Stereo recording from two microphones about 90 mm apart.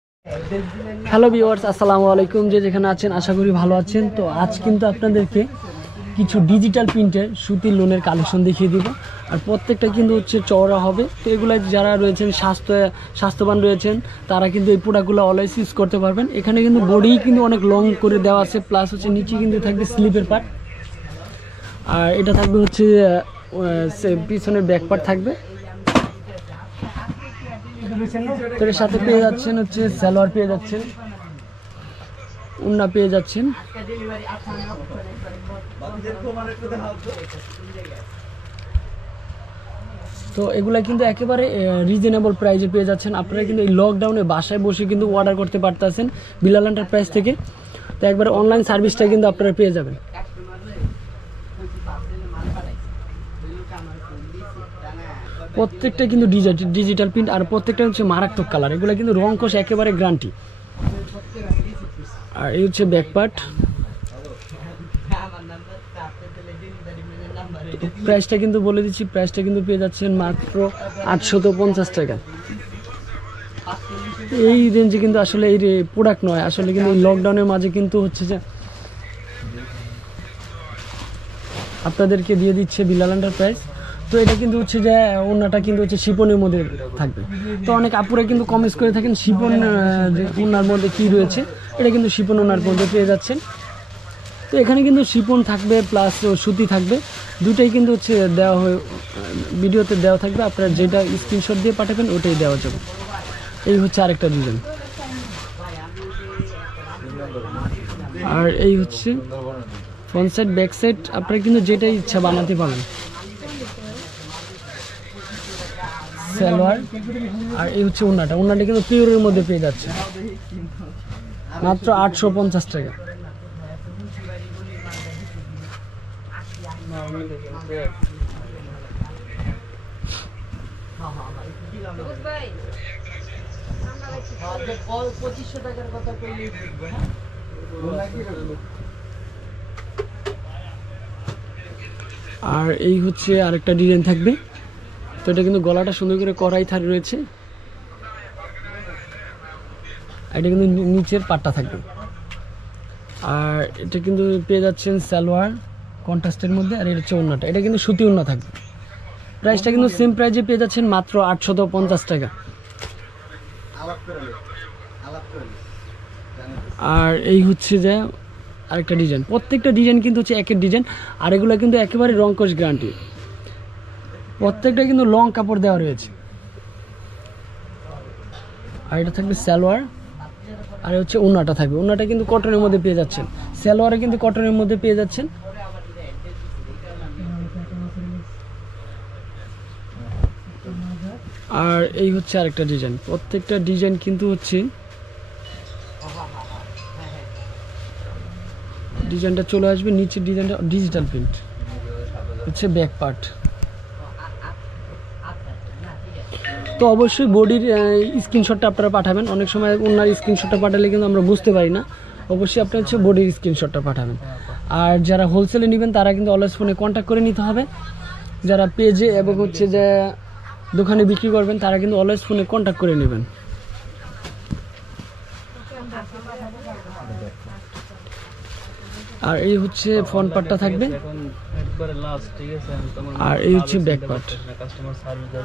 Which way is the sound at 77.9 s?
15° right (ahead or behind).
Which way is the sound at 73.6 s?
5° left (ahead or behind).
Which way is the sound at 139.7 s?
5° left (ahead or behind).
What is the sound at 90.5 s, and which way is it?
Speech, 10° left (ahead or behind).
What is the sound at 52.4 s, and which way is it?
Vehicle, 5° left (ahead or behind).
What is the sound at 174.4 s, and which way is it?
Speech, 25° left (ahead or behind).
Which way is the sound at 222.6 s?
30° left (ahead or behind).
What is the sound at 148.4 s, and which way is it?
Vehicle, 15° left (ahead or behind).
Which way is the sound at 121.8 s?
30° left (ahead or behind).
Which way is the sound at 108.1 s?
25° left (ahead or behind).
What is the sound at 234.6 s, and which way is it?
A man's voice, 10° left (ahead or behind).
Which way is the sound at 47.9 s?
30° left (ahead or behind).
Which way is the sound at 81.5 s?
10° left (ahead or behind).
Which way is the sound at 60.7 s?
15° left (ahead or behind).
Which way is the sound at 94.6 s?
35° left (ahead or behind).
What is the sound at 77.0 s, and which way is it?
Speech, 10° left (ahead or behind).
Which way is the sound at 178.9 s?
30° left (ahead or behind).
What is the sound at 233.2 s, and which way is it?
Speech, 30° left (ahead or behind).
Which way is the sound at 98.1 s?
10° left (ahead or behind).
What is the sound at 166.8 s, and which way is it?
Speech, 30° left (ahead or behind).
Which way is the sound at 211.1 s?
20° left (ahead or behind).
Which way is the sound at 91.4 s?
35° left (ahead or behind).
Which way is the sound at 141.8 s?
20° left (ahead or behind).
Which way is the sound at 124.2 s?
10° left (ahead or behind).